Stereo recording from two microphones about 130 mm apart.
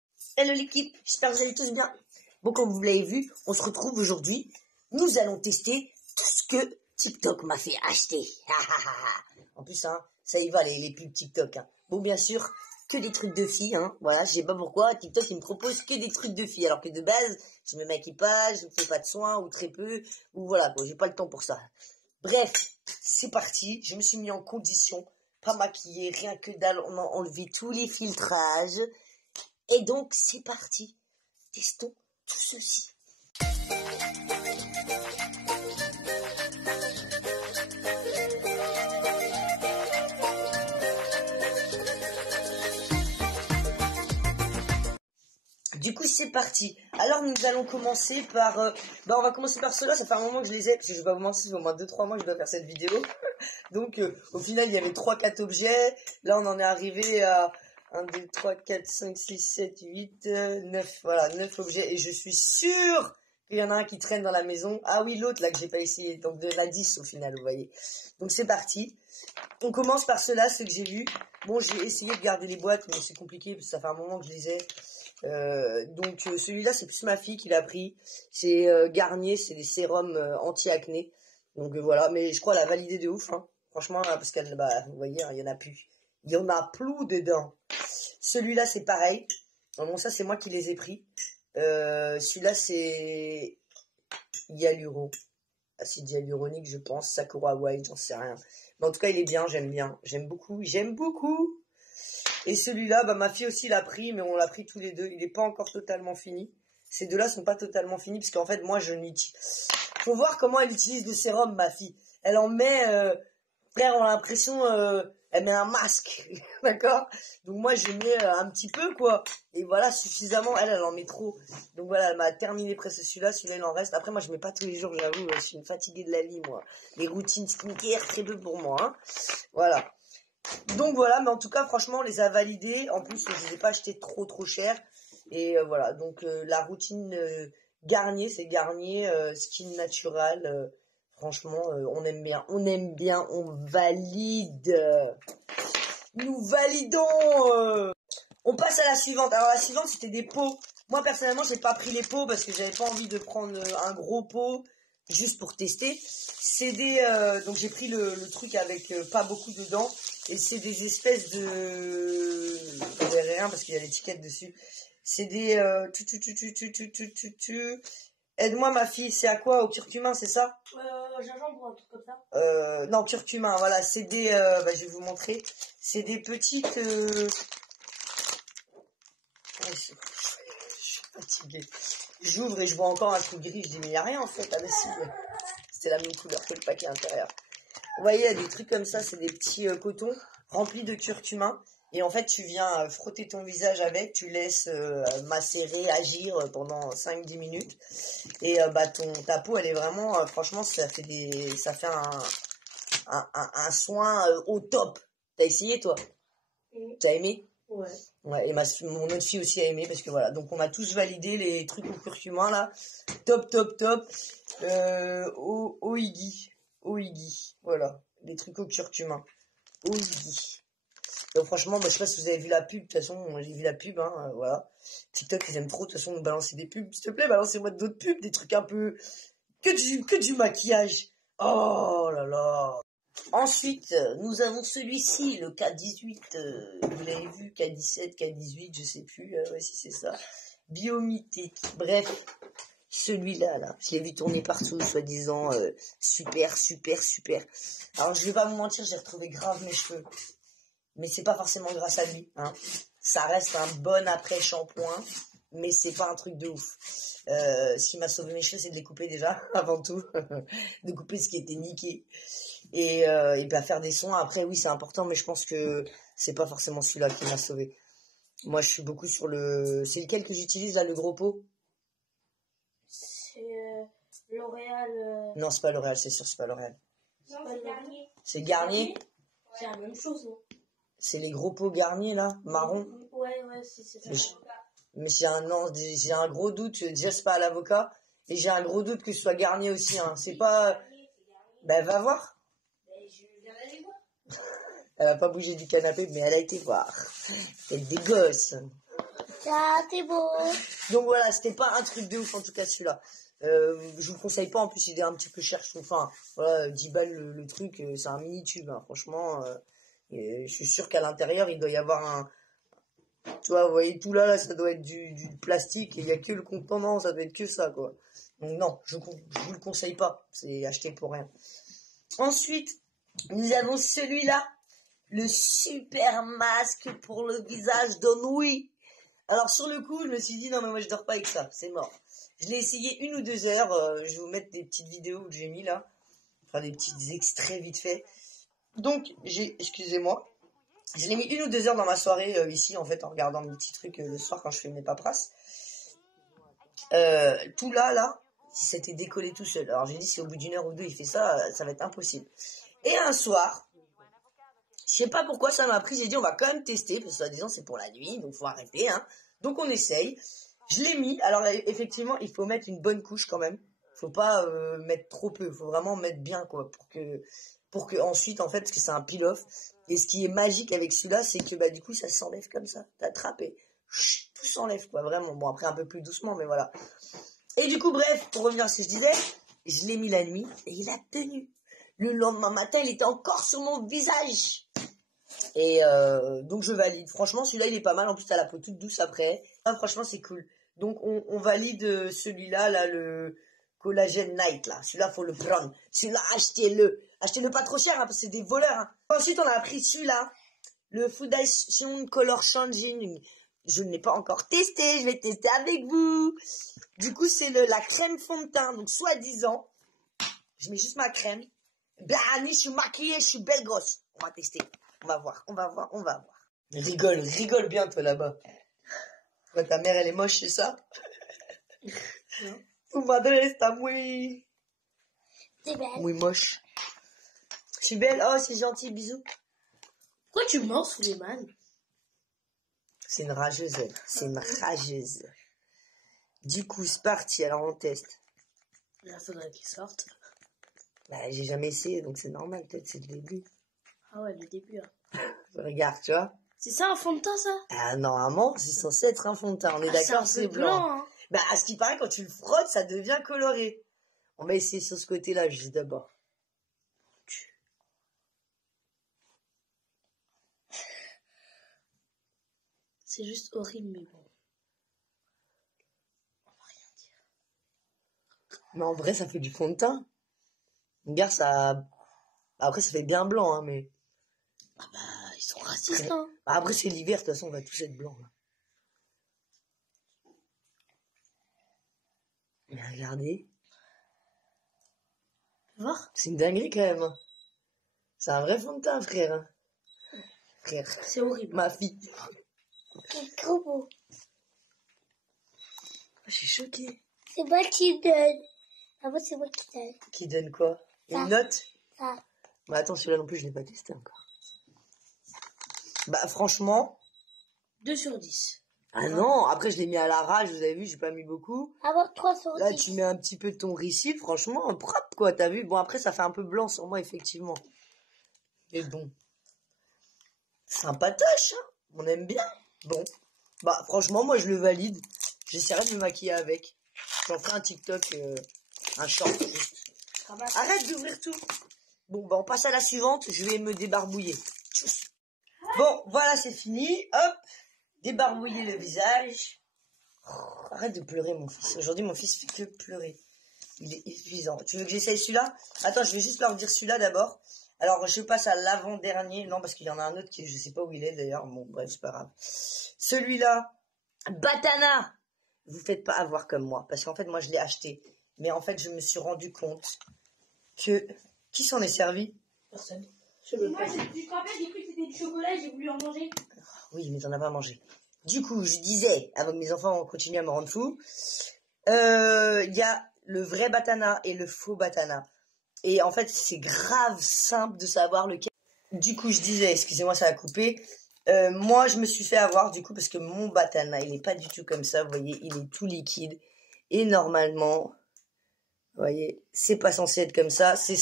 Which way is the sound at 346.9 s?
15° left (ahead or behind).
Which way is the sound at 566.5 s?
25° left (ahead or behind).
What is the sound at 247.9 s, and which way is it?
Speech, 35° left (ahead or behind).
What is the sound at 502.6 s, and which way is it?
Speech, 20° left (ahead or behind).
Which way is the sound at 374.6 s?
25° left (ahead or behind).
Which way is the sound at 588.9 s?
20° left (ahead or behind).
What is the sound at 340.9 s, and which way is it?
Speech, 20° left (ahead or behind).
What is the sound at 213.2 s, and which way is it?
Speech, 25° left (ahead or behind).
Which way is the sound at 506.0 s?
20° left (ahead or behind).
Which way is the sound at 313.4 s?
20° left (ahead or behind).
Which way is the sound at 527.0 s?
Centre (ahead or behind).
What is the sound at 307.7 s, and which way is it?
Speech, 25° left (ahead or behind).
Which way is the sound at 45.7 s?
25° left (ahead or behind).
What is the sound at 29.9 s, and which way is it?
Speech, 30° left (ahead or behind).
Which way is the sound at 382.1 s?
30° left (ahead or behind).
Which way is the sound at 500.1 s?
20° left (ahead or behind).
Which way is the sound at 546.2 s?
20° left (ahead or behind).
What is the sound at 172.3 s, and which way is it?
Speech, 25° left (ahead or behind).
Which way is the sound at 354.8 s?
20° left (ahead or behind).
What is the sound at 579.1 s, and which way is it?
Speech, 20° left (ahead or behind).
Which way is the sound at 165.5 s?
20° left (ahead or behind).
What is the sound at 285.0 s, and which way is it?
Speech, 30° left (ahead or behind).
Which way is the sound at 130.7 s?
25° left (ahead or behind).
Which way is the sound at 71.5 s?
20° left (ahead or behind).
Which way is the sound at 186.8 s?
30° left (ahead or behind).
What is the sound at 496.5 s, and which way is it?
Speech, 20° left (ahead or behind).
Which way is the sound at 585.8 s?
25° left (ahead or behind).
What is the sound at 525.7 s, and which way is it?
Speech, 45° left (ahead or behind).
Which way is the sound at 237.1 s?
25° left (ahead or behind).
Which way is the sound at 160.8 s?
25° left (ahead or behind).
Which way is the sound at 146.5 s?
30° left (ahead or behind).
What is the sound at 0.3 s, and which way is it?
Speech, 20° left (ahead or behind).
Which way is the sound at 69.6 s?
25° left (ahead or behind).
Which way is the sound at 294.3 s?
35° left (ahead or behind).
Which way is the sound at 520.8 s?
25° left (ahead or behind).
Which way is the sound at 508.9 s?
20° left (ahead or behind).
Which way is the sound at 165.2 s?
20° left (ahead or behind).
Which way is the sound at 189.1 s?
25° left (ahead or behind).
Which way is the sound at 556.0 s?
25° left (ahead or behind).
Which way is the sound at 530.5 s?
25° left (ahead or behind).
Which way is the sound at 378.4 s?
25° left (ahead or behind).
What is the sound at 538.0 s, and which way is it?
Speech, 25° left (ahead or behind).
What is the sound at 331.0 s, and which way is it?
Speech, 25° left (ahead or behind).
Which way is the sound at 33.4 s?
Centre (ahead or behind).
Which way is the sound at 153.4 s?
20° left (ahead or behind).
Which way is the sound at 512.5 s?
25° left (ahead or behind).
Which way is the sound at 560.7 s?
25° left (ahead or behind).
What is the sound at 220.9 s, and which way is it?
Crumpling, 35° left (ahead or behind).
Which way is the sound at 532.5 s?
25° left (ahead or behind).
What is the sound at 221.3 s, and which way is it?
A woman's voice, 25° left (ahead or behind).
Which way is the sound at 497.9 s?
15° left (ahead or behind).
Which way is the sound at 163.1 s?
25° left (ahead or behind).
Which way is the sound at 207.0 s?
30° left (ahead or behind).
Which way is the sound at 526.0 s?
20° left (ahead or behind).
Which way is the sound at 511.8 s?
Centre (ahead or behind).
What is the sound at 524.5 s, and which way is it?
Speech, 25° left (ahead or behind).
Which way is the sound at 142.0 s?
30° left (ahead or behind).